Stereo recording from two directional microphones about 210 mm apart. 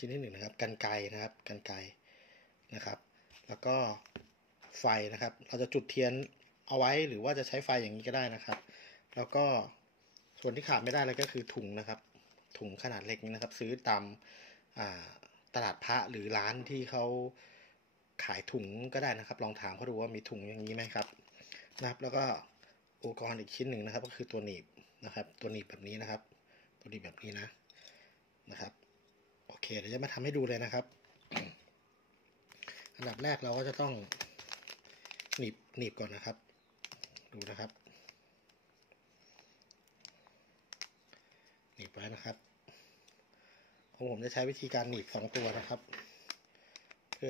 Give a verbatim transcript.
ชิ้นที่หนึ่งนะครับกรรไกรนะครับกรรไกรนะครับแล้วก็ไฟนะครับเราจะจุดเทียนเอาไว้หรือว่าจะใช้ไฟอย่างนี้ก็ได้นะครับแล้วก็ส่วนที่ขาดไม่ได้เลยก็คือถุงนะครับถุงขนาดเล็กนี้นะครับซื้อตามตลาดพระหรือร้านที่เขาขายถุงก็ได้นะครับลองถามเขาดูว่ามีถุงอย่างนี้ไหมครับนะครับแล้วก็อุปกรณ์อีกชิ้นหนึ่งนะครับก็คือตัวหนีบนะครับตัวหนีบแบบนี้นะครับตัวหนีบแบบนี้นะนะครับโอเคเดี๋ยวจะมาทำให้ดูเลยนะครับ อันดับแรกเราก็จะต้องหนีบหนีบก่อนนะครับดูนะครับหนีบไว้นะครับของผมจะใช้วิธีการหนีบสองตัวนะครับเพื่อ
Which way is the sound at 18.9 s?
55° left (ahead or behind).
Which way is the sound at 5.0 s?
55° left (ahead or behind).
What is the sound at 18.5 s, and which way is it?
Speech, 40° left (ahead or behind).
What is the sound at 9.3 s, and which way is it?
Speech, 70° left (ahead or behind).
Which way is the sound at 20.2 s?
45° left (ahead or behind).